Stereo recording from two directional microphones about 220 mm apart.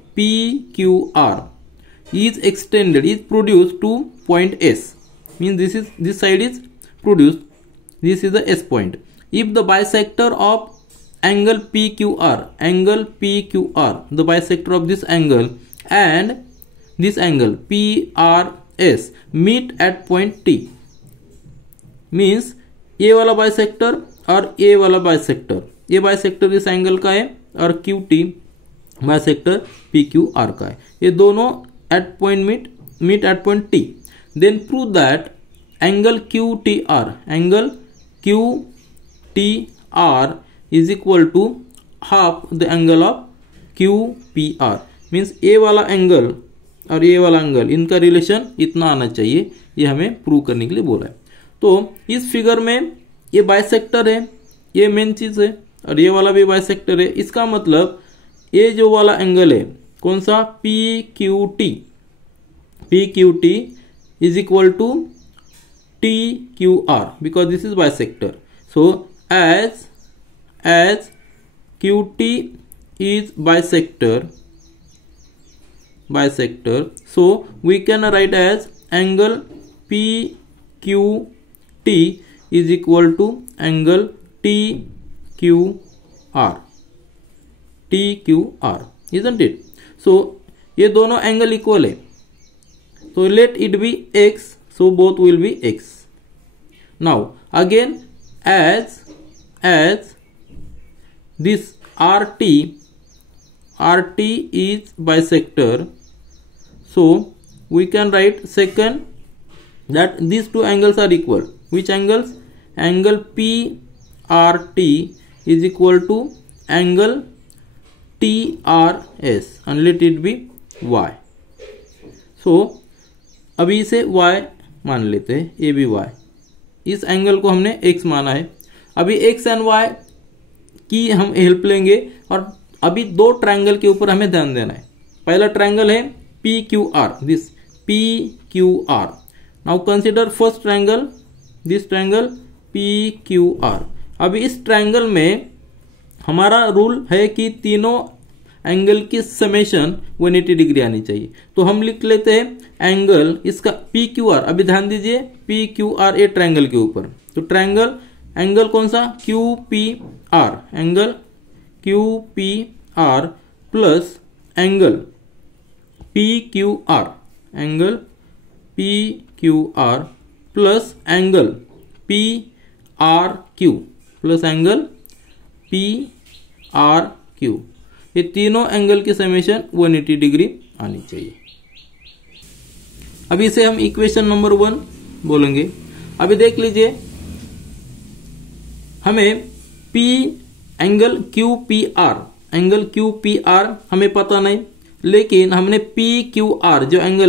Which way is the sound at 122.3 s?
45° left (ahead or behind).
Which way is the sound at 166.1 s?
50° left (ahead or behind).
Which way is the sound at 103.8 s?
50° left (ahead or behind).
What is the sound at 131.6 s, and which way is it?
Speech, 50° left (ahead or behind).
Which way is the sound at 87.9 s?
50° left (ahead or behind).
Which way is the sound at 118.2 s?
50° left (ahead or behind).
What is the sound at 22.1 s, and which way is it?
Speech, 50° left (ahead or behind).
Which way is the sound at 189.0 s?
50° left (ahead or behind).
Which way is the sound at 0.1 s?
50° left (ahead or behind).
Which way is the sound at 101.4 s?
50° left (ahead or behind).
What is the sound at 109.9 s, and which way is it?
Speech, 50° left (ahead or behind).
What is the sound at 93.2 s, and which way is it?
Speech, 50° left (ahead or behind).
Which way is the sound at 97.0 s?
45° left (ahead or behind).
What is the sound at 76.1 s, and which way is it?
Speech, 50° left (ahead or behind).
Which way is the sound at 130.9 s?
45° left (ahead or behind).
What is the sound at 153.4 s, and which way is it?
Speech, 45° left (ahead or behind).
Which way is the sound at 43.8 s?
50° left (ahead or behind).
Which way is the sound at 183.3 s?
50° left (ahead or behind).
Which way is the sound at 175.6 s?
45° left (ahead or behind).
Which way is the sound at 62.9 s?
50° left (ahead or behind).